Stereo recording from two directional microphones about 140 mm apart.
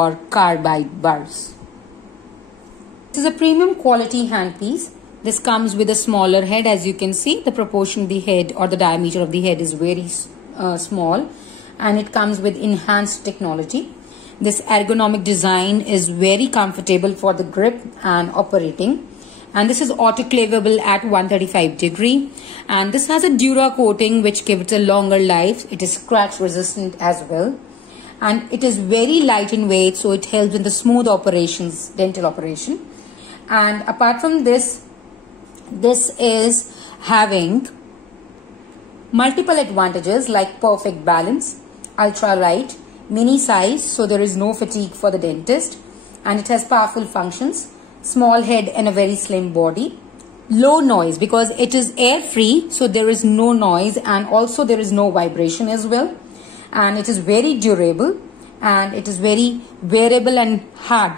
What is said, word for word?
or carbide bars. This is a premium quality handpiece. This comes with a smaller head. As you can see, the proportion of the head or the diameter of the head is very uh, small, and it comes with enhanced technology. This ergonomic design is very comfortable for the grip and operating. And this is autoclavable at one thirty-five degree. And this has a Dura coating which gives it a longer life. It is scratch resistant as well. And it is very light in weight, so it helps in the smooth operations, dental operation. And apart from this, this is having multiple advantages like perfect balance, ultra light, mini size, so there is no fatigue for the dentist, and it has powerful functions, small head and a very slim body, low noise because it is air free, so there is no noise, and also there is no vibration as well, and it is very durable, and it is very wearable and hard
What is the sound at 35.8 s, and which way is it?
A woman's voice, 35° left (ahead or behind).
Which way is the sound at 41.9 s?
45° left (ahead or behind).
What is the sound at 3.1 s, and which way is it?
A woman's voice, 40° left (ahead or behind).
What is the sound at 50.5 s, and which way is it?
A woman's voice, 25° left (ahead or behind).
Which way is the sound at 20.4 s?
45° left (ahead or behind).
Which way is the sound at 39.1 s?
45° left (ahead or behind).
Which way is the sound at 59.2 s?
35° left (ahead or behind).